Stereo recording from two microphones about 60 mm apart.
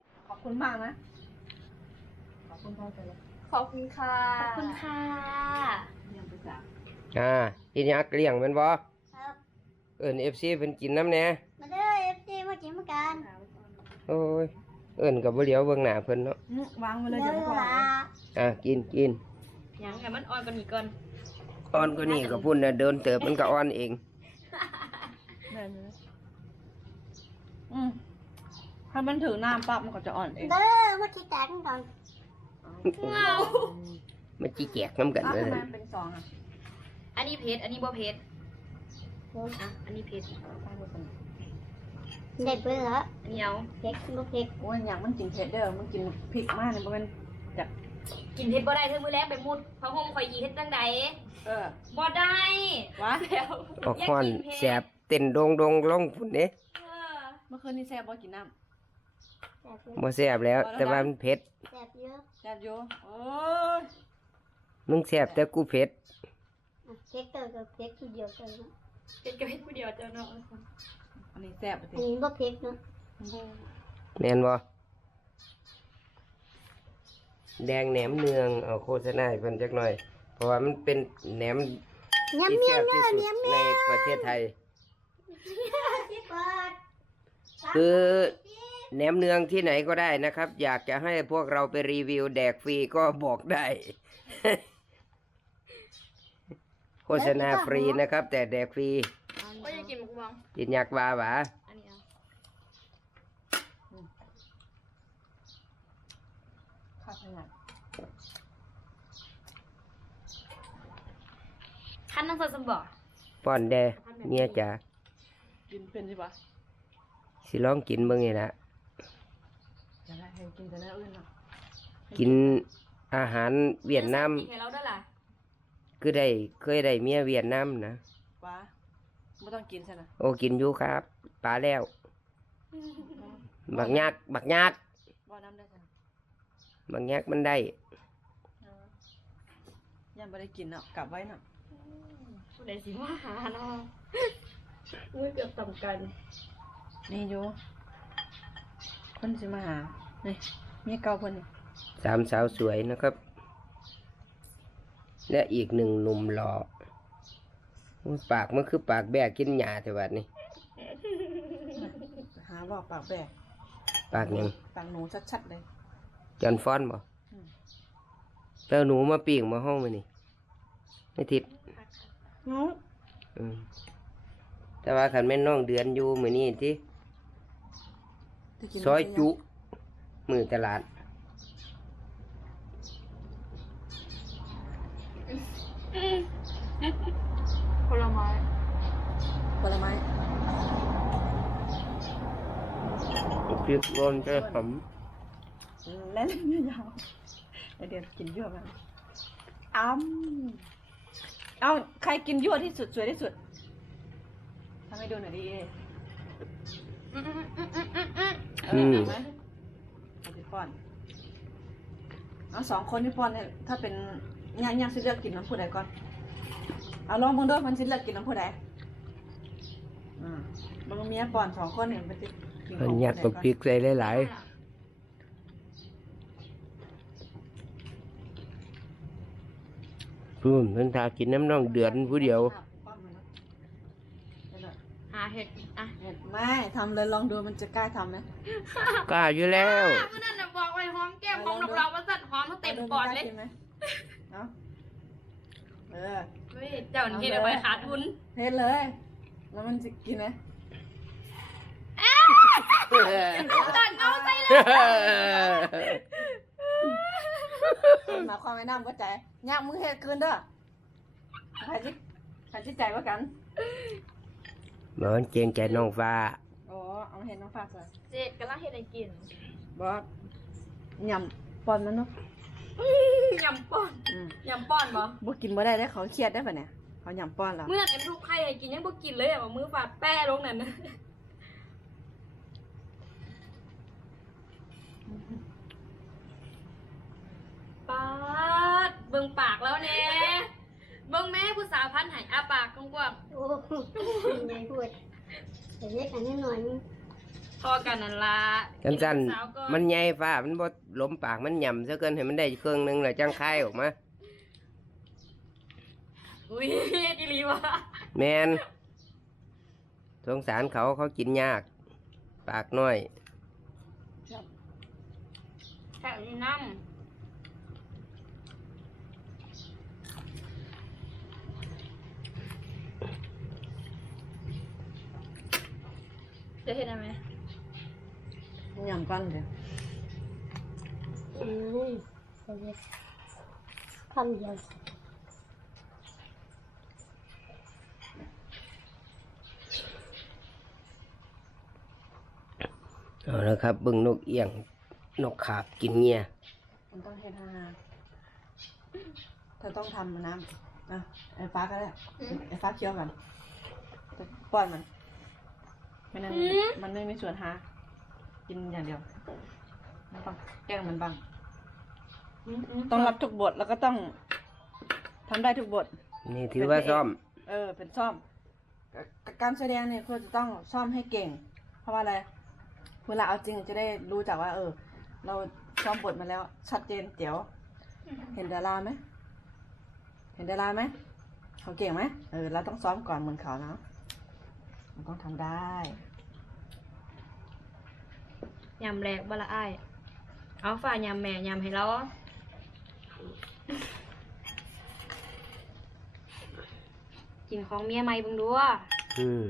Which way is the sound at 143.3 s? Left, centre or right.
Right.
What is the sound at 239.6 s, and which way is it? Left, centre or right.
Speech, centre.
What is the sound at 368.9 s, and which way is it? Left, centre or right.
A woman's voice, left.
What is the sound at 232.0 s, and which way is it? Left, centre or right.
Speech, right.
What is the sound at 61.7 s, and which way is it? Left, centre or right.
A woman's voice, right.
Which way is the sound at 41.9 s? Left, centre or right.
Left.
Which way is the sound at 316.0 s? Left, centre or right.
Right.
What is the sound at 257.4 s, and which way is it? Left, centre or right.
Snicker, centre.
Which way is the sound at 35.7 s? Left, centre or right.
Left.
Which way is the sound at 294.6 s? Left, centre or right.
Centre.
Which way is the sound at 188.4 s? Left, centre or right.
Right.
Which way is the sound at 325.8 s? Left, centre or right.
Right.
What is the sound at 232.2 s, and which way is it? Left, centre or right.
A man's voice, centre.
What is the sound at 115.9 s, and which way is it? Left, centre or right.
Speech, centre.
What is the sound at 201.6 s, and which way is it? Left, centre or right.
A woman's voice, left.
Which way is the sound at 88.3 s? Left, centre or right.
Centre.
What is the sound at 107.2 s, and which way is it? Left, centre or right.
Speech, left.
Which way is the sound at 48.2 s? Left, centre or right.
Right.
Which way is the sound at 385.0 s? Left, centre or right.
Left.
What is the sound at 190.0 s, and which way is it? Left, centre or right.
Vehicle, right.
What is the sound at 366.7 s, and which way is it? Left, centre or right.
Speech, centre.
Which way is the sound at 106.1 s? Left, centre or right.
Left.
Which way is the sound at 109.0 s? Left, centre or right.
Left.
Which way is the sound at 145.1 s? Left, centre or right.
Right.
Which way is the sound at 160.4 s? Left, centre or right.
Left.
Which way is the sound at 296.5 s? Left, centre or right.
Centre.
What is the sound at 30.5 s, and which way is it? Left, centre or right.
A child's voice, right.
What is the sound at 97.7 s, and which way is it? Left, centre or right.
Speech, centre.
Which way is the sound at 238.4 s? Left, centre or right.
Centre.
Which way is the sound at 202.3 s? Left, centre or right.
Centre.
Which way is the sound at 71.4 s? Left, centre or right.
Centre.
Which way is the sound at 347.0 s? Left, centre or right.
Left.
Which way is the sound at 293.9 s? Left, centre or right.
Centre.